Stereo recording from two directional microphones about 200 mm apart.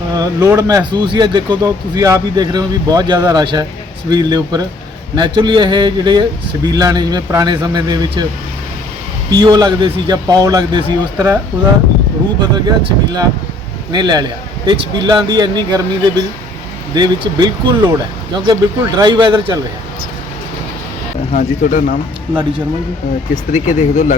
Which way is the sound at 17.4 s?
20° right (ahead or behind).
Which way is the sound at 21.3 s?
40° left (ahead or behind).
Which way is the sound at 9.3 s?
20° right (ahead or behind).